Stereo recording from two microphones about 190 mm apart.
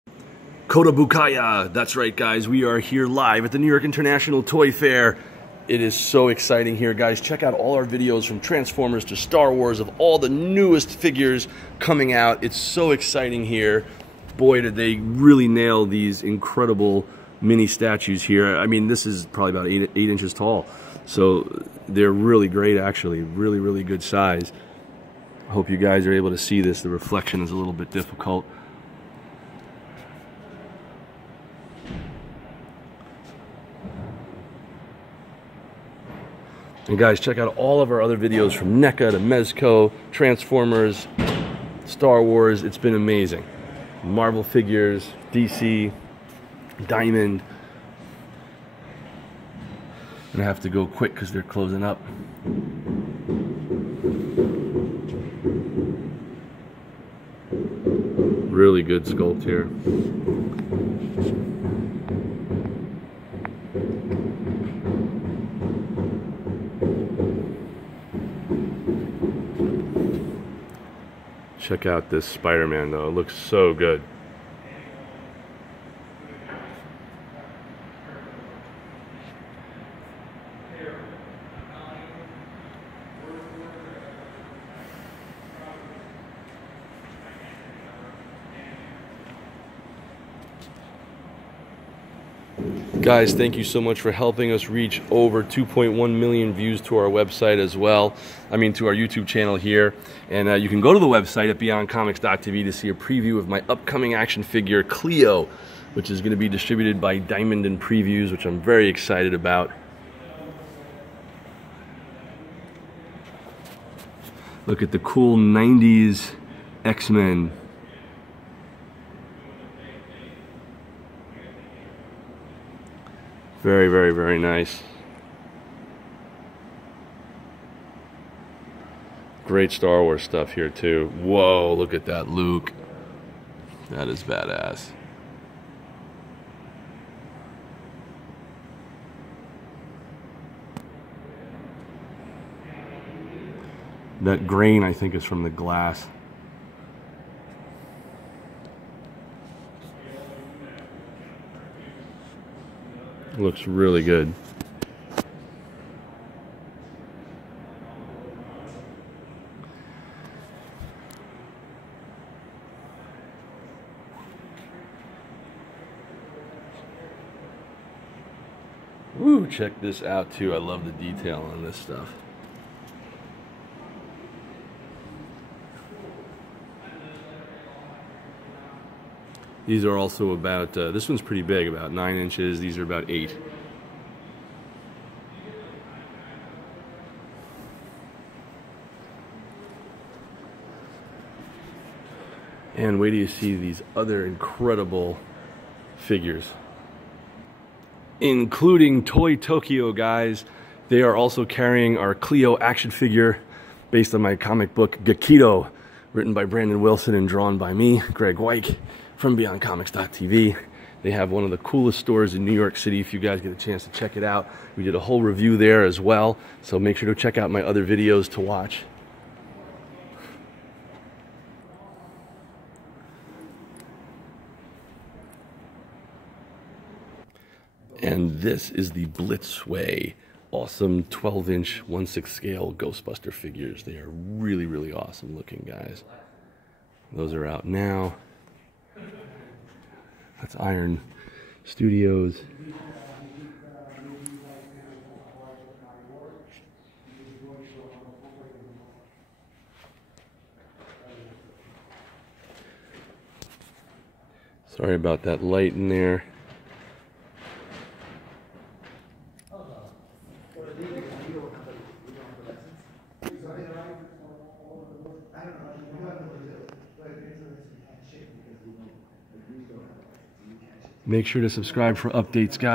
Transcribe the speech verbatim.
Kotobukiya! That's right, guys. We are here live at the New York International Toy Fair. It is so exciting here, guys. Check out all our videos from Transformers to Star Wars of all the newest figures coming out. It's so exciting here. Boy, did they really nail these incredible mini statues here. I mean, this is probably about eight, eight inches tall. So they're really great, actually. Really, really good size. I hope you guys are able to see this. The reflection is a little bit difficult. And guys, check out all of our other videos from NECA to Mezco, Transformers, Star Wars. It's been amazing. Marvel figures, D C, Diamond. I'm gonna have to go quick because they're closing up. Really good sculpt here. Check out this Spider-Man though, it looks so good. Guys, thank you so much for helping us reach over two point one million views to our website as well. I mean, to our YouTube channel here. And uh, you can go to the website at beyond comics dot t v to see a preview of my upcoming action figure, Cleo, which is going to be distributed by Diamond and Previews, which I'm very excited about. Look at the cool nineties X-Men. Very, very, very nice. Great Star Wars stuff here too. Whoa, look at that Luke. That is badass. That grain, I think, is from the glass. Looks really good. Woo, check this out too. I love the detail on this stuff. These are also about, uh, this one's pretty big, about nine inches. These are about eight. And wait till you see these other incredible figures. Including Toy Tokyo, guys. They are also carrying our Cleo action figure based on my comic book, Gekido, written by Brandon Wilson and drawn by me, Greg Weik, from beyond comics dot t v. They have one of the coolest stores in New York City if you guys get a chance to check it out. We did a whole review there as well, so make sure to check out my other videos to watch. And this is the Blitzway. Awesome twelve inch one sixth scale Ghostbuster figures. They are really, really awesome looking, guys. Those are out now. That's Iron Studios. Sorry about that light in there. Make sure to subscribe for updates, guys.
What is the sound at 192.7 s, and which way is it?
Speech, 5° right (ahead or behind).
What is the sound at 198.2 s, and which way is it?
Speech, centre (ahead or behind).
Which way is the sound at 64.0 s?
Centre (ahead or behind).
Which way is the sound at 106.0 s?
Centre (ahead or behind).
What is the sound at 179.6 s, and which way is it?
Speech, 10° right (ahead or behind).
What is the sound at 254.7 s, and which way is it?
Speech, centre (ahead or behind).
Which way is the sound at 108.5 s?
5° right (ahead or behind).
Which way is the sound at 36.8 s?
Centre (ahead or behind).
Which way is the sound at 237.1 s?
Centre (ahead or behind).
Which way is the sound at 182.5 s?
Centre (ahead or behind).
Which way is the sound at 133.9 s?
Centre (ahead or behind).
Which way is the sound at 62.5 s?
Centre (ahead or behind).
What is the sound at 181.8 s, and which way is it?
Speech, 15° right (ahead or behind).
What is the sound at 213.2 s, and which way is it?
Speech, 10° right (ahead or behind).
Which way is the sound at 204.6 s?
20° left (ahead or behind).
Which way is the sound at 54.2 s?
Centre (ahead or behind).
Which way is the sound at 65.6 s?
Centre (ahead or behind).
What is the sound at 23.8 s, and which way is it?
Speech, centre (ahead or behind).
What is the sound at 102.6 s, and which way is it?
Speech, 15° right (ahead or behind).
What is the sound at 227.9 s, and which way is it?
Speech, 5° right (ahead or behind).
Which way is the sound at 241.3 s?
50° right (ahead or behind).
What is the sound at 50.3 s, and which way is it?
Speech, centre (ahead or behind).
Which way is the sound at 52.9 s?
Centre (ahead or behind).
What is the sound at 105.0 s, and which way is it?
Speech, 20° left (ahead or behind).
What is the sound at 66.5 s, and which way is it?
Train, centre (ahead or behind).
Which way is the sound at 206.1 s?
Centre (ahead or behind).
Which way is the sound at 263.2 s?
Centre (ahead or behind).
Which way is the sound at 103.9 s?
Centre (ahead or behind).